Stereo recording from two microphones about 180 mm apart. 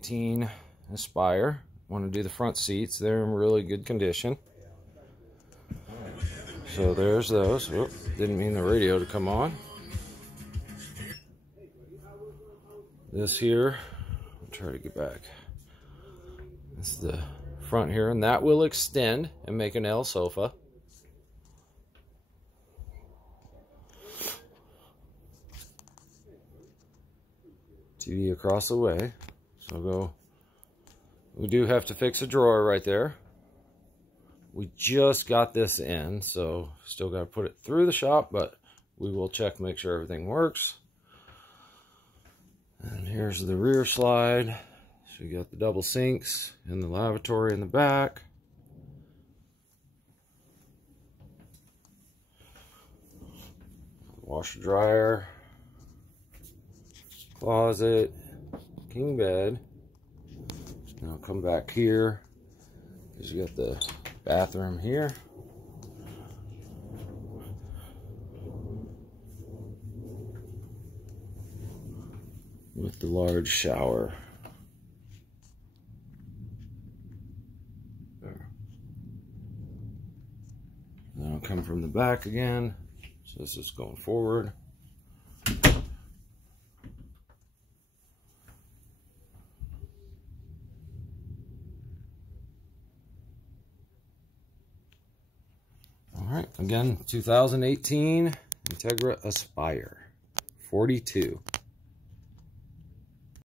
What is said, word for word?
nineteen Aspire. Want to do the front seats. They're in really good condition. So there's those. Oop, didn't mean the radio to come on. This here, I'll try to get back. This is the front here, and that will extend and make an L sofa. T V across the way. So go. We do have to fix a drawer right there. We just got this in, so still got to put it through the shop, but we will check, make sure everything works. And here's the rear slide. So you got the double sinks and the lavatory in the back. Washer dryer. Closet. King bed. Now come back here, because you got the bathroom here. With the large shower. There. Then I'll come from the back again. So this is going forward. Alright, again, two thousand eighteen Integra Aspire forty-two.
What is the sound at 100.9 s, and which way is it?
Speech, 60° left (ahead or behind).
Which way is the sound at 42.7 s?
10° left (ahead or behind).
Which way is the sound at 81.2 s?
15° left (ahead or behind).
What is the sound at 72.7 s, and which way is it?
Speech, 10° left (ahead or behind).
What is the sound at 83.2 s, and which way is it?
Speech, 15° left (ahead or behind).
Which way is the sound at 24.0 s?
10° left (ahead or behind).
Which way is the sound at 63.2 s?
20° left (ahead or behind).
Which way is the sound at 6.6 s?
Centre (ahead or behind).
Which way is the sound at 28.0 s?
10° left (ahead or behind).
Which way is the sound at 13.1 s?
10° right (ahead or behind).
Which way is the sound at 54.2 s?
15° left (ahead or behind).